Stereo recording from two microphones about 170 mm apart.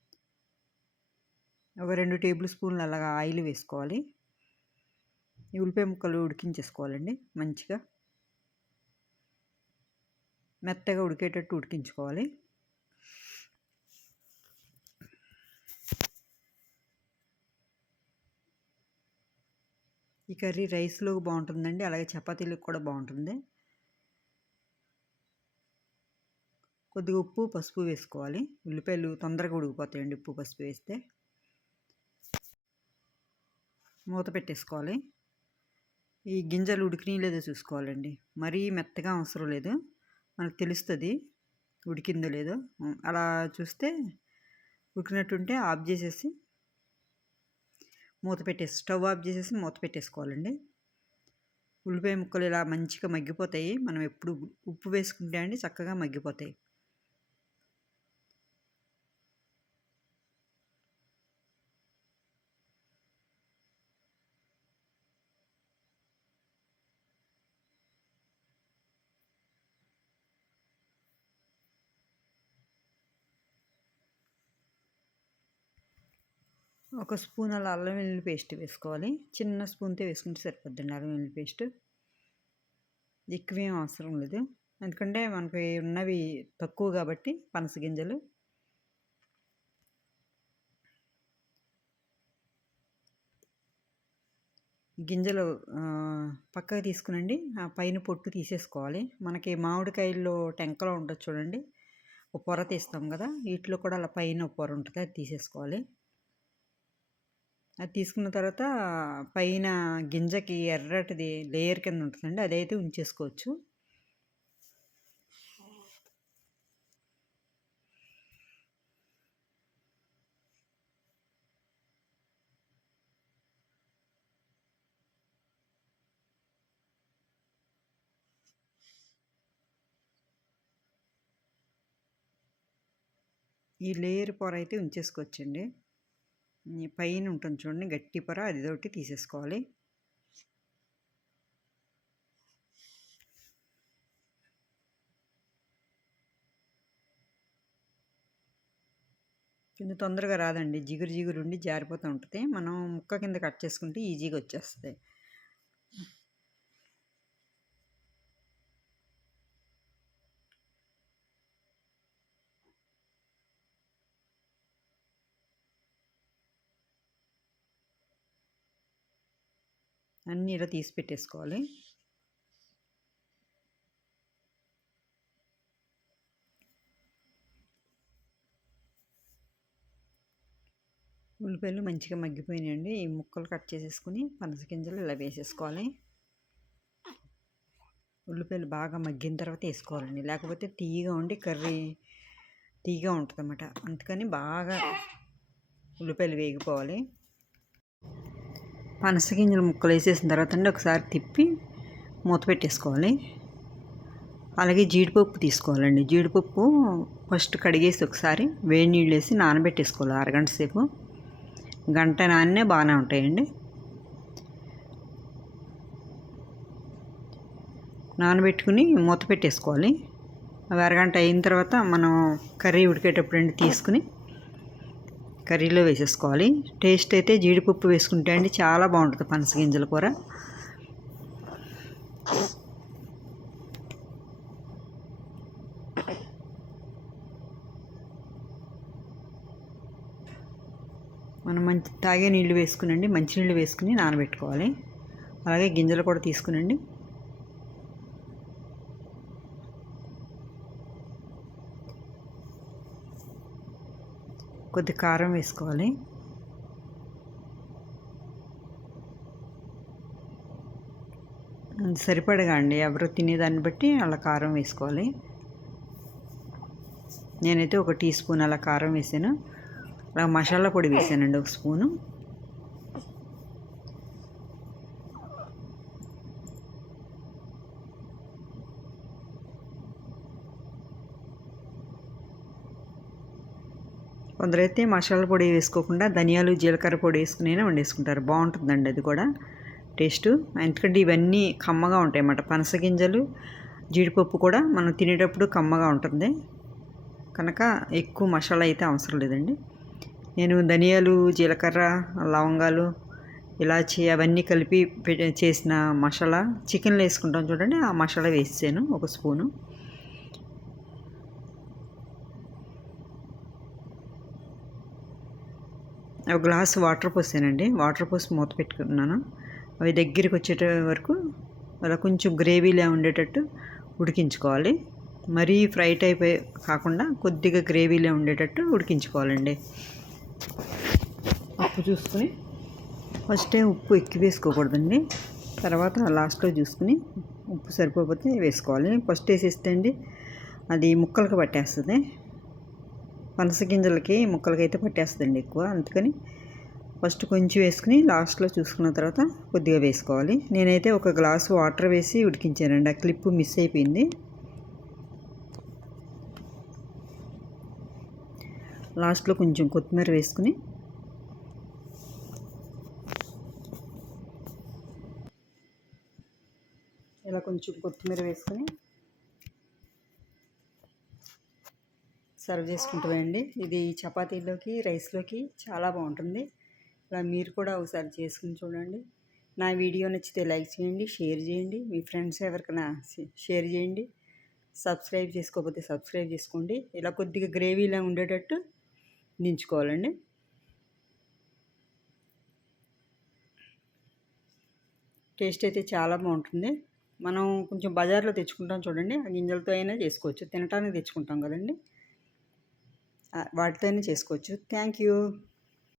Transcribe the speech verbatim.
ఒక రెండు టేబుల్ స్పూన్లు అలాగా ఆయిల్ వేసుకోవాలి. ఈ ఉల్లిపాయ ముక్కలు ఉడికించేసుకోవాలండి. మంచిగా మెత్తగా ఉడికేటట్టు ఉడికించుకోవాలి. ఈ కర్రీ రైస్లోకి బాగుంటుందండి, అలాగే చపాతీలకు కూడా బాగుంటుంది. కొద్దిగా ఉప్పు పసుపు వేసుకోవాలి. ఉల్లిపాయలు తొందరగా ఉడికిపోతాయండి ఉప్పు పసుపు వేస్తే. మూత పెట్టేసుకోవాలి. ఈ గింజలు ఉడికినాయి లేదో చూసుకోవాలండి. మరీ మెత్తగా అవసరం లేదు, మనకు తెలుస్తుంది ఉడికిందో లేదో. అలా చూస్తే ఉడికినట్టుంటే ఆఫ్ చేసేసి మూత పెట్టేసి స్టవ్ ఆఫ్ చేసేసి మూత పెట్టేసుకోవాలండి. ఉల్లిపాయ ముక్కలు ఇలా మంచిగా మగ్గిపోతాయి. మనం ఎప్పుడు ఉప్పు వేసుకుంటే అండి చక్కగా మగ్గిపోతాయి. ఒక స్పూన్ అలా అల్లం వెల్లుల్లి పేస్ట్ వేసుకోవాలి. చిన్న స్పూన్తో వేసుకుంటే సరిపోద్దండి అల్లం వెల్లుల్లి పేస్ట్. ఎక్కువేం అవసరం లేదు, ఎందుకంటే మనకి ఉన్నవి తక్కువ కాబట్టి పనస గింజలు. గింజలు పక్కకు తీసుకునండి ఆ పైన పొట్టు తీసేసుకోవాలి. మనకి మామిడికాయల్లో టెంకలో ఉంటుంది చూడండి, ఒక పొర తీస్తాం కదా, వీటిలో కూడా అలా పైన ఒక పొర ఉంటుంది, అది తీసేసుకోవాలి. అది తీసుకున్న తర్వాత పైన గింజకి ఎర్రటిది లేయర్ కింద ఉంటుందండి, అదైతే ఉంచేసుకోవచ్చు. ఈ లేయర్ పొర అయితే ఉంచేసుకోవచ్చండి. పైన ఉంటుంది చూడండి గట్టి పొర, అది ఒకటి తీసేసుకోవాలి. కింద తొందరగా రాదండి, జిగురు జిగురు ఉండి జారిపోతూ ఉంటుంది. మనం ముక్క కింద కట్ చేసుకుంటే ఈజీగా వచ్చేస్తుంది. అన్నీ ఇలా తీసి పెట్టేసుకోవాలి. ఉల్లిపాయలు మంచిగా మగ్గిపోయినాయండి. ఈ ముక్కలు కట్ చేసేసుకుని పనస గింజలు ఇలా వేసేసుకోవాలి. ఉల్లిపాయలు బాగా మగ్గిన తర్వాత వేసుకోవాలండి, లేకపోతే తీయగా ఉండి కర్రీ తీయగా ఉంటుంది అన్నమాట. అందుకని బాగా ఉల్లిపాయలు వేగిపోవాలి. పనస గింజలు ముక్కలు వేసేసిన తర్వాత అండి ఒకసారి తిప్పి మూత పెట్టేసుకోవాలి. అలాగే జీడిపప్పు తీసుకోవాలండి. జీడిపప్పు ఫస్ట్ కడిగేసి ఒకసారి వేడి నీళ్ళు వేసి నానబెట్టేసుకోవాలి అరగంట సేపు. గంట నాన్నే బాగానే ఉంటాయండి. నానబెట్టుకుని మూత పెట్టేసుకోవాలి. అవి అరగంట అయిన తర్వాత మనం కర్రీ ఉడికేటప్పుడు అండి తీసుకుని కర్రీలో వేసేసుకోవాలి. టేస్ట్ అయితే జీడిపప్పు వేసుకుంటే అండి చాలా బాగుంటుంది పనస గింజల కూర. మనం మంచి తాగే నీళ్ళు వేసుకునండి, మంచినీళ్ళు వేసుకుని నానబెట్టుకోవాలి. అలాగే గింజలు కూడా తీసుకునండి. కొద్ది కారం వేసుకోవాలి. సరిపడగా అండి, ఎవరు తినేదాన్ని బట్టి అలా కారం వేసుకోవాలి. నేనైతే ఒక టీ స్పూన్ అలా కారం వేసాను. అలా మసాలా పొడి వేసానండి ఒక స్పూను. కొందరైతే మసాలా పొడి వేసుకోకుండా ధనియాలు జీలకర్ర పొడి వేసుకునే వండేసుకుంటారు. బాగుంటుందండి అది కూడా టేస్టు. ఎందుకంటే ఇవన్నీ కమ్మగా ఉంటాయి అన్నమాట. పనస గింజలు జీడిపప్పు కూడా మనం తినేటప్పుడు కమ్మగా ఉంటుంది కనుక ఎక్కువ మసాలా అయితే అవసరం లేదండి. నేను ధనియాలు జీలకర్ర లవంగాలు ఇలాచి అవన్నీ కలిపి చేసిన మసాలా చికెన్లో వేసుకుంటాం చూడండి, ఆ మసాలా వేసాను ఒక స్పూను. ఒక గ్లాసు వాటర్ పోసానండి. వాటర్ పోసి మూత పెట్టుకున్నాను. అవి దగ్గరికి వచ్చేట వరకు అలా కొంచెం గ్రేవీలా ఉండేటట్టు ఉడికించుకోవాలి. మరీ ఫ్రై టైప్ కాకుండా కొద్దిగా గ్రేవీలో ఉండేటట్టు ఉడికించుకోవాలండి. ఉప్పు చూసుకుని ఫస్టే ఉప్పు ఎక్కువ వేసుకోకూడదండి. తర్వాత లాస్ట్లో చూసుకుని ఉప్పు సరిపోతే వేసుకోవాలి. ఫస్ట్ వేసేస్తే అండి అది ముక్కలకు పట్టేస్తుంది. పనస గింజలకి ముక్కలకి అయితే పట్టేస్తుందండి ఎక్కువ. అందుకని ఫస్ట్ కొంచెం వేసుకుని లాస్ట్లో చూసుకున్న తర్వాత కొద్దిగా వేసుకోవాలి. నేనైతే ఒక గ్లాసు వాటర్ వేసి ఉడికించానండి. ఆ క్లిప్ మిస్ అయిపోయింది. లాస్ట్లో కొంచెం కొత్తిమీర వేసుకుని ఇలా కొంచెం కొత్తిమీర వేసుకుని సర్వ్ చేసుకుంటామండి. ఇది చపాతీలోకి రైస్లోకి చాలా బాగుంటుంది. ఇలా మీరు కూడా ఒకసారి చేసుకుని చూడండి. నా వీడియో నచ్చితే లైక్ చేయండి, షేర్ చేయండి, మీ ఫ్రెండ్స్ ఎవరికైనా షేర్ చేయండి. సబ్స్క్రైబ్ చేసుకోకపోతే సబ్స్క్రైబ్ చేసుకోండి. ఇలా కొద్దిగా గ్రేవీలా ఉండేటట్టు దించుకోవాలండి. టేస్ట్ అయితే చాలా బాగుంటుంది. మనం కొంచెం బజార్లో తెచ్చుకుంటాం చూడండి, ఆ గింజలతో అయినా చేసుకోవచ్చు. తినటానికి తెచ్చుకుంటాం కదండి, వాటితో అయినా చేసుకోవచ్చు. Thank you.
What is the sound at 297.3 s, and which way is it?
Speech, centre (ahead or behind).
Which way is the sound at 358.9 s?
10° left (ahead or behind).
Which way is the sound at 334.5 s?
10° left (ahead or behind).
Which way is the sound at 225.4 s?
Centre (ahead or behind).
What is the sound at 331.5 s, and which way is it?
Speech, 20° left (ahead or behind).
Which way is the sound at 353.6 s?
25° left (ahead or behind).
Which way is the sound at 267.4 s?
10° left (ahead or behind).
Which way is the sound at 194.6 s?
10° right (ahead or behind).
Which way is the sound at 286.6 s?
Centre (ahead or behind).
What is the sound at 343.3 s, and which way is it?
Speech, 10° left (ahead or behind).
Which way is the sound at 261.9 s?
10° left (ahead or behind).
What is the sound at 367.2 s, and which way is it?
Speech, 25° left (ahead or behind).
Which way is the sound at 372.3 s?
20° left (ahead or behind).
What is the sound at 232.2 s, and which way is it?
Cough, 35° left (ahead or behind).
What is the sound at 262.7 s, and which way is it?
A woman's voice, 10° left (ahead or behind).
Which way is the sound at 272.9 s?
35° left (ahead or behind).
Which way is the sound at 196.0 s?
10° left (ahead or behind).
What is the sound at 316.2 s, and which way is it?
Speech, centre (ahead or behind).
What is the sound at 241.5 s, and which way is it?
Speech, 25° left (ahead or behind).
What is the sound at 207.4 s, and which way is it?
Speech, 5° right (ahead or behind).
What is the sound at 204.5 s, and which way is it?
Speech, centre (ahead or behind).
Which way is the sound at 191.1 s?
10° left (ahead or behind).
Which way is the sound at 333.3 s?
25° left (ahead or behind).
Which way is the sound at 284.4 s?
Centre (ahead or behind).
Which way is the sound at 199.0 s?
5° left (ahead or behind).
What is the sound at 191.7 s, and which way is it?
Speech, 10° left (ahead or behind).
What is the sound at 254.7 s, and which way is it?
Speech, 10° left (ahead or behind).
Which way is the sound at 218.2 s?
5° right (ahead or behind).